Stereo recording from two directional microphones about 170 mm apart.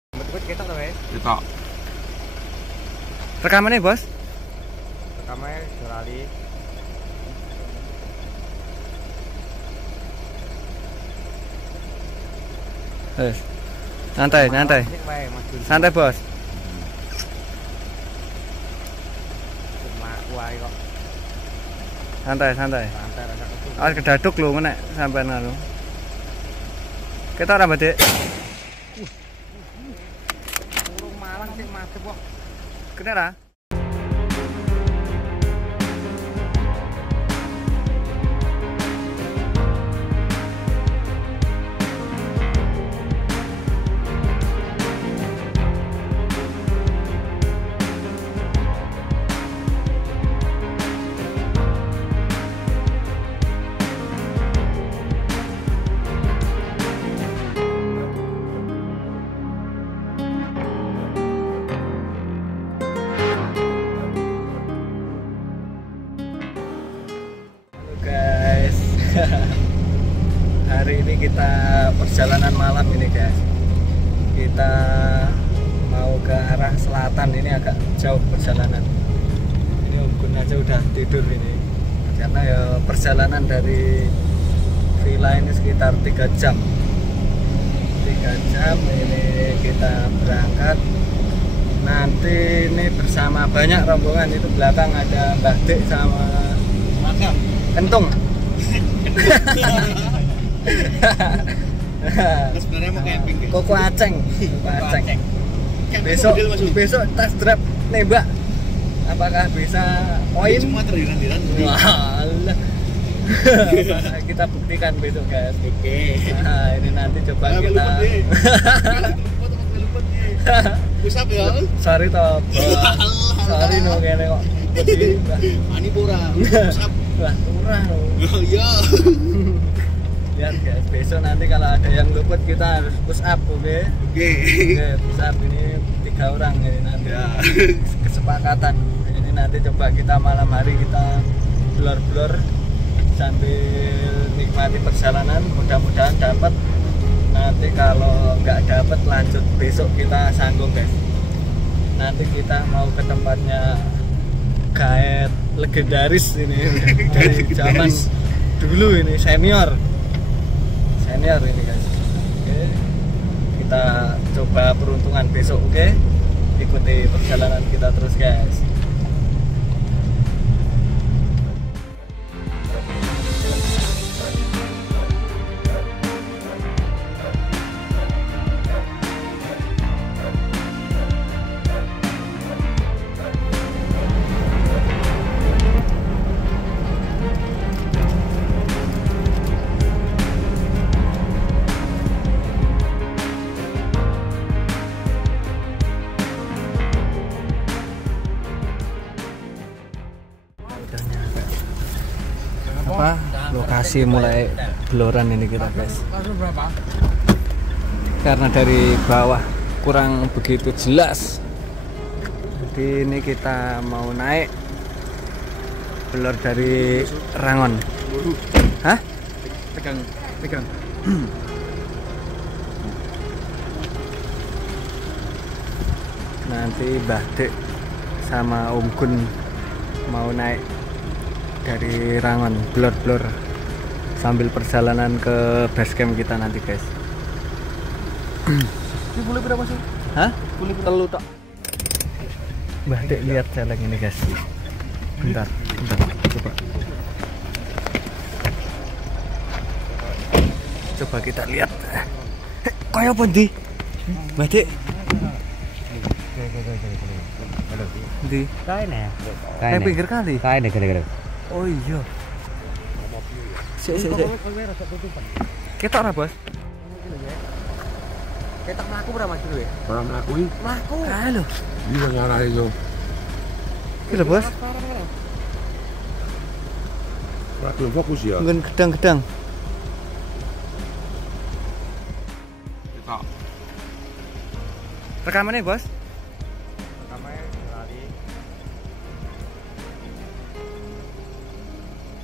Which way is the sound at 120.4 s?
25° right (ahead or behind).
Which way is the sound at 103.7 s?
25° right (ahead or behind).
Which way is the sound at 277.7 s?
60° left (ahead or behind).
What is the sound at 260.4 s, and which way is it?
Speech, 40° right (ahead or behind).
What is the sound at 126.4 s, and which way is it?
Speech, 30° right (ahead or behind).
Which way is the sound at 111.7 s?
25° right (ahead or behind).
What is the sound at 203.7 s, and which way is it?
Speech, 45° right (ahead or behind).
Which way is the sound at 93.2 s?
20° right (ahead or behind).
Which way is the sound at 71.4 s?
20° right (ahead or behind).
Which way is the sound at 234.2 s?
10° left (ahead or behind).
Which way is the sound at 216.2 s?
5° left (ahead or behind).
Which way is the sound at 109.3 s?
30° right (ahead or behind).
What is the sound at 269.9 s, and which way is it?
Speech, centre (ahead or behind).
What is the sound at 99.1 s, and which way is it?
Speech, 25° right (ahead or behind).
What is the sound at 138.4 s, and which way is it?
Speech, 25° right (ahead or behind).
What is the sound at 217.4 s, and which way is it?
Speech, 10° left (ahead or behind).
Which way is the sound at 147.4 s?
20° right (ahead or behind).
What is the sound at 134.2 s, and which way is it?
Speech, 5° right (ahead or behind).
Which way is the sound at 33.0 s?
15° right (ahead or behind).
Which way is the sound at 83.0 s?
20° right (ahead or behind).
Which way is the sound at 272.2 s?
60° left (ahead or behind).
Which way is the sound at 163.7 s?
20° right (ahead or behind).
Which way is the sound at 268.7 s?
20° left (ahead or behind).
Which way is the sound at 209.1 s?
15° left (ahead or behind).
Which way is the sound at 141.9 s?
30° right (ahead or behind).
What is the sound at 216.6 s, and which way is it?
Speech, 20° left (ahead or behind).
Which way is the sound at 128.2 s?
5° right (ahead or behind).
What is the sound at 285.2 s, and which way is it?
Speech, 15° right (ahead or behind).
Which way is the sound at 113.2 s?
25° right (ahead or behind).